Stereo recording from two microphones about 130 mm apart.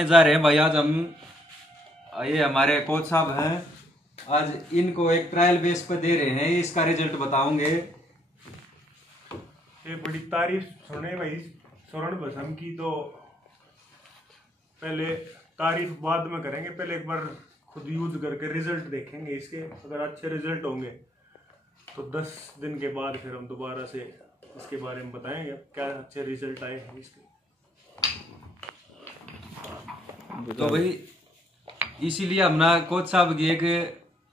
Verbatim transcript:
जा रहे हैं भाई। आज हम ये हमारे कोच साहब हैं, आज इनको एक ट्रायल बेस पे दे रहे हैं, इसका रिजल्ट बताओगे। ये बड़ी तारीफ सुने भाई स्वर्ण भस्म की, तो पहले तारीफ बाद में करेंगे, पहले एक बार खुद यूज करके रिजल्ट देखेंगे इसके। अगर अच्छे रिजल्ट होंगे तो दस दिन के बाद फिर हम दोबारा से इसके बारे में बताएंगे क्या अच्छे रिजल्ट आए हैं इसके। तो भाई इसीलिए हमने कोच साहब की एक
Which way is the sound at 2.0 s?
Centre (ahead or behind).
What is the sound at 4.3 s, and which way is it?
Speech, 55° left (ahead or behind).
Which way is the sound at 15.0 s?
10° right (ahead or behind).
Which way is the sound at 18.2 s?
15° right (ahead or behind).